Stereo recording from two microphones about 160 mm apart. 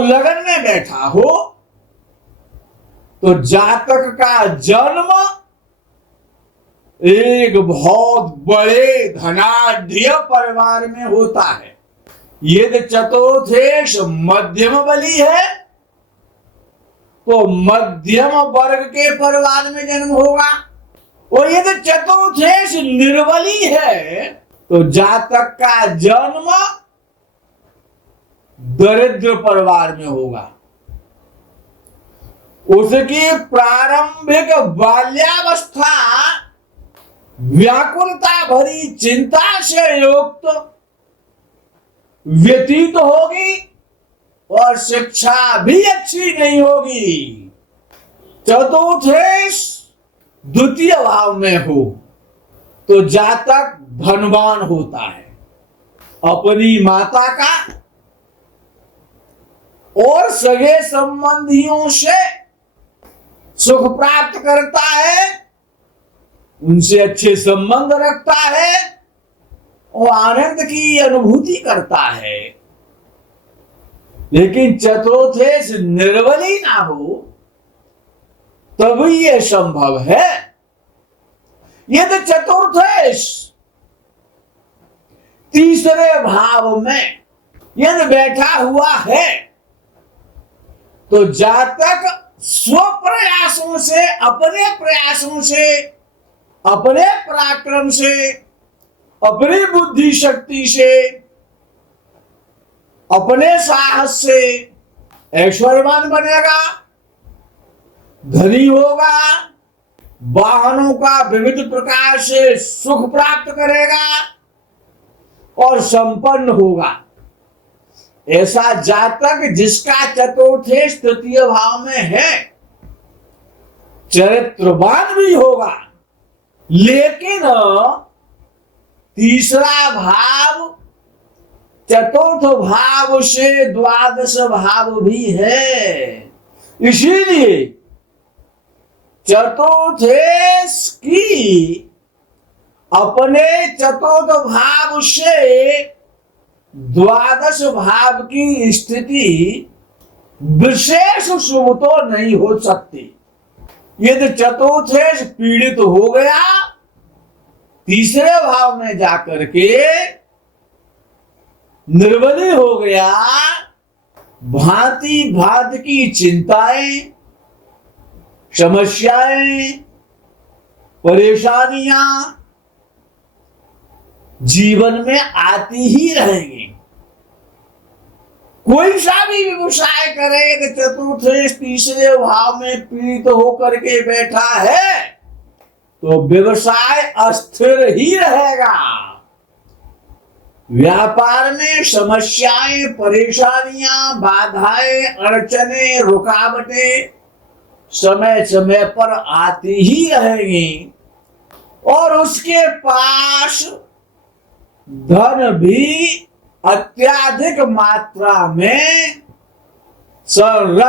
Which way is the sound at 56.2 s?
55° right (ahead or behind).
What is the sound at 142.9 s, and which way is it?
Speech, 55° right (ahead or behind).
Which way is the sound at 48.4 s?
55° right (ahead or behind).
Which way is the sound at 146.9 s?
55° right (ahead or behind).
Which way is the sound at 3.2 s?
55° right (ahead or behind).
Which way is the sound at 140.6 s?
55° right (ahead or behind).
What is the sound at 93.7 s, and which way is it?
Speech, 60° right (ahead or behind).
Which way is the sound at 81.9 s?
55° right (ahead or behind).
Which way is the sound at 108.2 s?
55° right (ahead or behind).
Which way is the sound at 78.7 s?
55° right (ahead or behind).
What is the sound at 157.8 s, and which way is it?
Speech, 55° right (ahead or behind).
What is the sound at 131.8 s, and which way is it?
A man's voice, 55° right (ahead or behind).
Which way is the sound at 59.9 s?
55° right (ahead or behind).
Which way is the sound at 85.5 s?
60° right (ahead or behind).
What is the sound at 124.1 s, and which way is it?
A man's voice, 55° right (ahead or behind).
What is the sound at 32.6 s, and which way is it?
Speech, 60° right (ahead or behind).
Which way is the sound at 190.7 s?
55° right (ahead or behind).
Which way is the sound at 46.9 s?
60° right (ahead or behind).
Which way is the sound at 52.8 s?
55° right (ahead or behind).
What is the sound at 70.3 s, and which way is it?
Speech, 55° right (ahead or behind).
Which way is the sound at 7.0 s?
55° right (ahead or behind).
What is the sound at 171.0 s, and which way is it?
A woman's voice, 55° right (ahead or behind).